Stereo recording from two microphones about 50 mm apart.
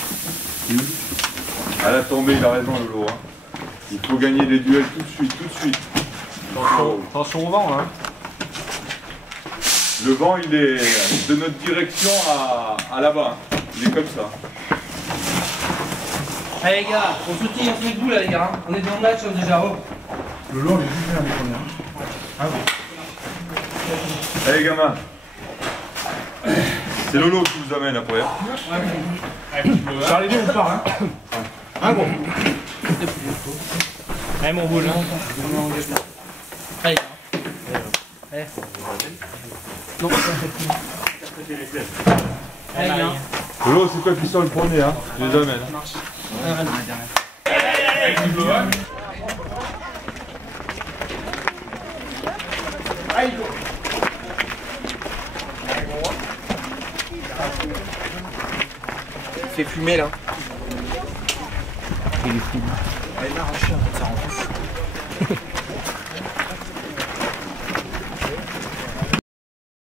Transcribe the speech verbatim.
À la tombée, il a raison, Lolo. Hein. Il faut gagner les duels tout de suite, tout de suite. Attention, attention au vent, hein. Le vent, il est de notre direction à, à là-bas. Hein. Il est comme ça. Allez les gars, on sautille, on se met debout là les gars. On est dans le match hein, déjà. Oh. Lolo, on est juste bien les premières. Ah oui. Allez gamin. C'est Lolo qui vous amène après. Ouais. Charles bien ou pas hein. Ah bon. Allez mon boule. Allez. Allez. Non. Allez bien. Lolo, c'est toi qui sors le premier hein. Je les amène. Allez. Fait fumer là. Il est fou. Elle m'arrache, ça rend fou.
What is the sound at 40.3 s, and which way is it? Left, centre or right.
Speech, centre.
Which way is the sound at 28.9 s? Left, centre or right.
Centre.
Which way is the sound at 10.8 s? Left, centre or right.
Centre.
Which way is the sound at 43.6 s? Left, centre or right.
Left.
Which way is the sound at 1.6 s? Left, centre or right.
Right.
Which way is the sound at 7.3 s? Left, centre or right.
Left.